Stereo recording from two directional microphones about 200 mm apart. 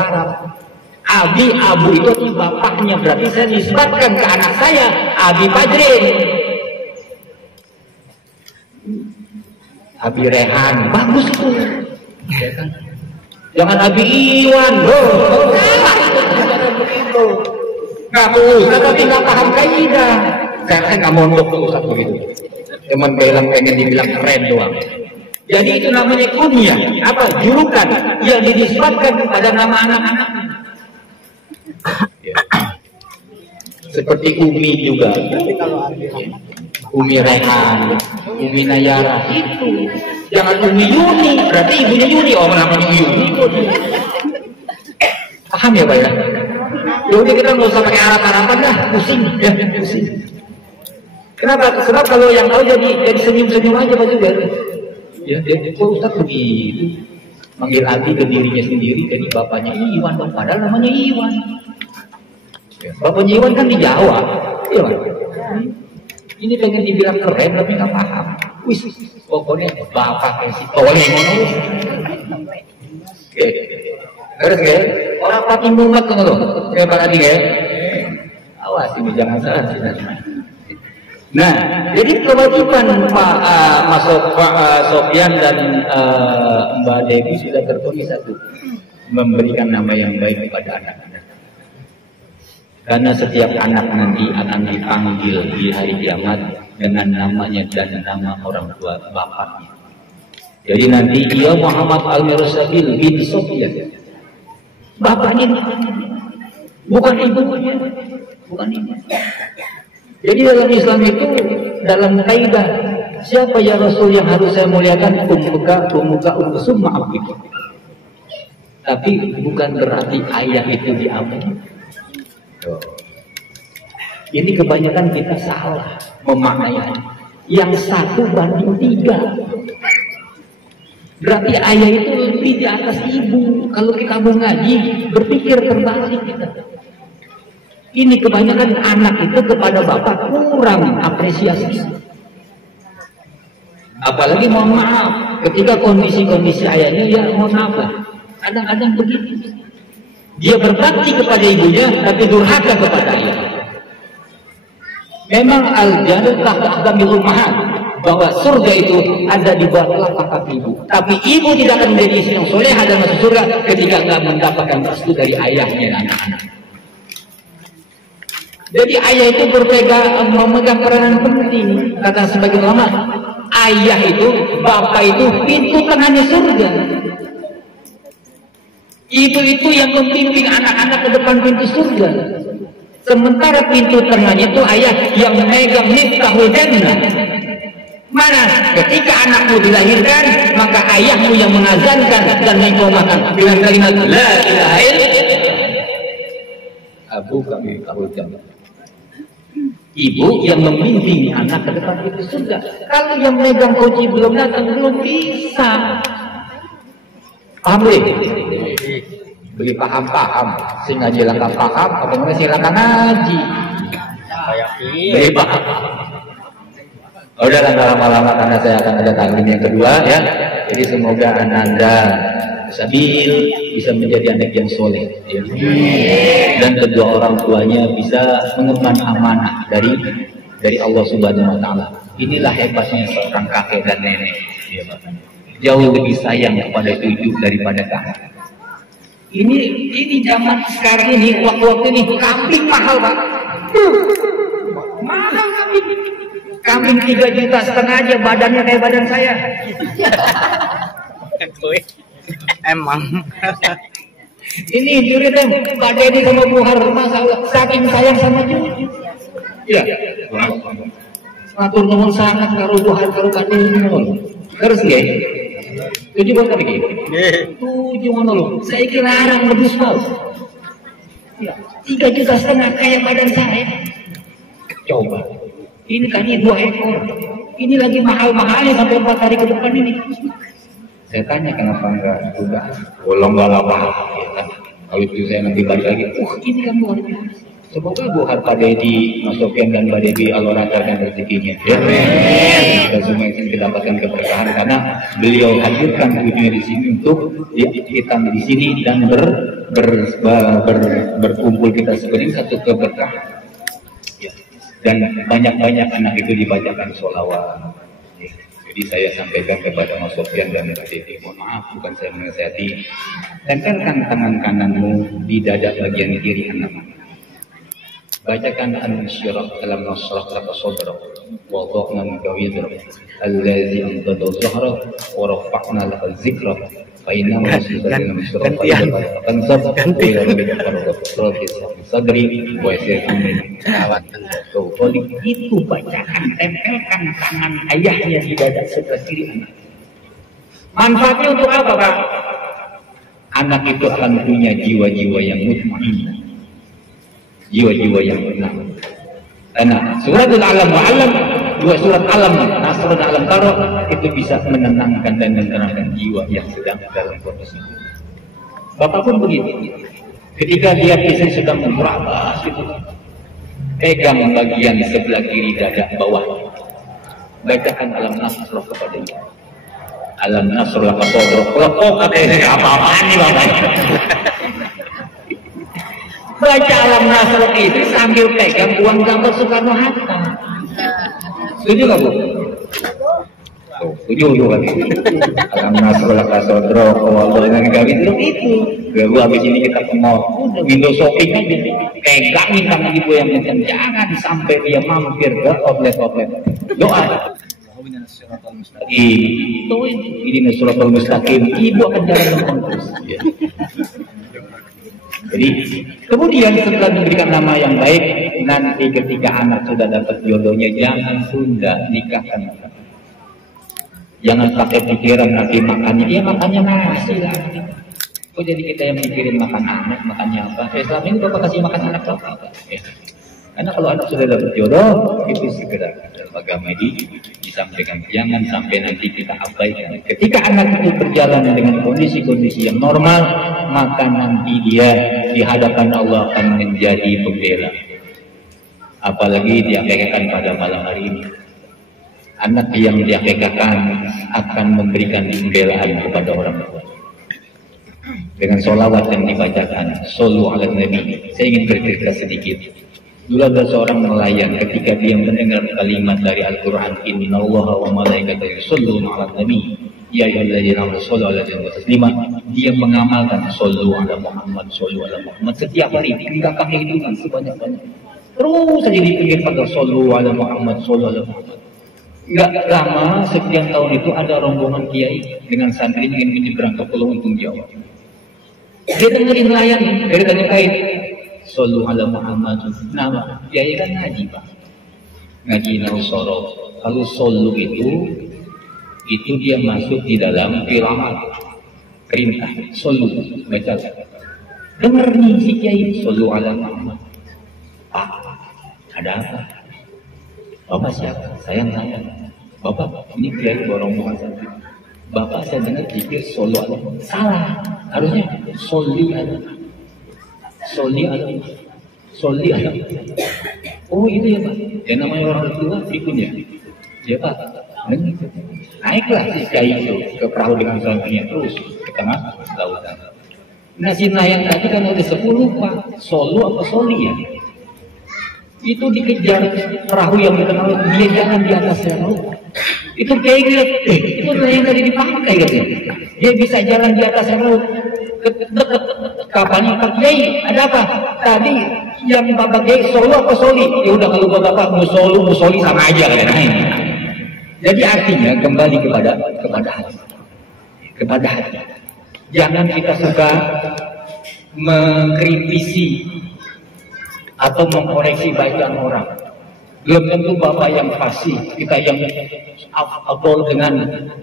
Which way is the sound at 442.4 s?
30° left (ahead or behind).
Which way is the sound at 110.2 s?
25° left (ahead or behind).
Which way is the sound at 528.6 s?
30° left (ahead or behind).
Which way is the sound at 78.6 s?
25° left (ahead or behind).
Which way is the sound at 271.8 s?
30° left (ahead or behind).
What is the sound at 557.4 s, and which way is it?
A man's voice, 30° left (ahead or behind).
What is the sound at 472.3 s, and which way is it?
A man's voice, 30° left (ahead or behind).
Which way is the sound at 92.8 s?
25° left (ahead or behind).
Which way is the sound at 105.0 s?
25° left (ahead or behind).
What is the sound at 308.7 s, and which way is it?
Speech, 35° left (ahead or behind).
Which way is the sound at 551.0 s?
30° left (ahead or behind).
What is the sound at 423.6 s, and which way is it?
A man's voice, 30° left (ahead or behind).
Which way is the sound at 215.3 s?
20° left (ahead or behind).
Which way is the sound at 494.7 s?
30° left (ahead or behind).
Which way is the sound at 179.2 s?
25° left (ahead or behind).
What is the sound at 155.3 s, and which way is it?
A man's voice, 25° left (ahead or behind).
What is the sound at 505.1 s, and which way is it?
Speech, 30° left (ahead or behind).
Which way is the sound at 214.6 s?
60° left (ahead or behind).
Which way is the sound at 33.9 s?
25° left (ahead or behind).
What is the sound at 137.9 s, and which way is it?
A man's voice, 25° left (ahead or behind).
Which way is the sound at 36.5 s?
30° right (ahead or behind).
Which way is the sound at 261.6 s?
30° left (ahead or behind).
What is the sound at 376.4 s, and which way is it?
Speech, 30° left (ahead or behind).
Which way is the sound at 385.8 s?
40° left (ahead or behind).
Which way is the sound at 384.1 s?
30° left (ahead or behind).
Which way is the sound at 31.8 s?
5° right (ahead or behind).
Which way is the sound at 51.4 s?
25° left (ahead or behind).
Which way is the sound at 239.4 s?
25° right (ahead or behind).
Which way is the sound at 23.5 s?
25° left (ahead or behind).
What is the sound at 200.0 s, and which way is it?
A man's voice, 25° left (ahead or behind).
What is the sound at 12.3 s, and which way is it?
A man's voice, 10° right (ahead or behind).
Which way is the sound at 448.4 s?
30° left (ahead or behind).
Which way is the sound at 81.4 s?
25° left (ahead or behind).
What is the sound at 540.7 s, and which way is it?
A woman's voice, 30° left (ahead or behind).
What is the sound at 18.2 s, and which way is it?
A man's voice, 25° left (ahead or behind).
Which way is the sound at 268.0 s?
30° left (ahead or behind).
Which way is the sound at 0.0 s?
25° left (ahead or behind).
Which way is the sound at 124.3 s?
25° left (ahead or behind).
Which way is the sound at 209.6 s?
20° left (ahead or behind).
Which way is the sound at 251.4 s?
60° left (ahead or behind).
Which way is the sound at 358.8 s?
30° left (ahead or behind).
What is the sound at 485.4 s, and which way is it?
A man's voice, 30° left (ahead or behind).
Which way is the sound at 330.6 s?
30° left (ahead or behind).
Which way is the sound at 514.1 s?
30° left (ahead or behind).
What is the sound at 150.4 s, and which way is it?
A man's voice, 25° left (ahead or behind).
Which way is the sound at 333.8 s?
65° left (ahead or behind).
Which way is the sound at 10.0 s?
25° left (ahead or behind).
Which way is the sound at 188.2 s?
25° left (ahead or behind).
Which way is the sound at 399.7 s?
30° left (ahead or behind).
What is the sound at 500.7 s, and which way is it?
Speech, 30° left (ahead or behind).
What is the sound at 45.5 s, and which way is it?
A man's voice, 25° left (ahead or behind).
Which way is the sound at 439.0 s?
30° left (ahead or behind).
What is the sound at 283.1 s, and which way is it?
A man's voice, 35° left (ahead or behind).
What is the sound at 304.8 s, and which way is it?
A man's voice, 40° left (ahead or behind).